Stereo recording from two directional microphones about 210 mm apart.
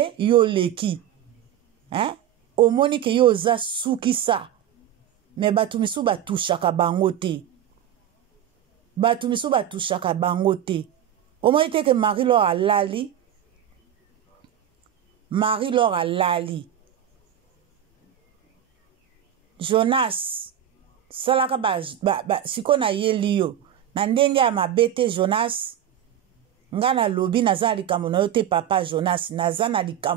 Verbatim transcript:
yo leki. Hein? Omoni ke yo za sukisa. Me batumisu batushaka bangote. Batumisu batushaka bangote. Omoni te ke Marie-Laure alali. Marie-Laure alali. Jonas. Salaka ba, ba, ba siko na yeli yo. Na ndenge ya mabete Jonas. Nga na lobi naza likambo na yo te papa Jonas. Naza na likambo.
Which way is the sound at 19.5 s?
25° right (ahead or behind).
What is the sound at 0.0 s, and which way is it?
Speech, 25° right (ahead or behind).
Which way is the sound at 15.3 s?
25° right (ahead or behind).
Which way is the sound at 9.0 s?
25° right (ahead or behind).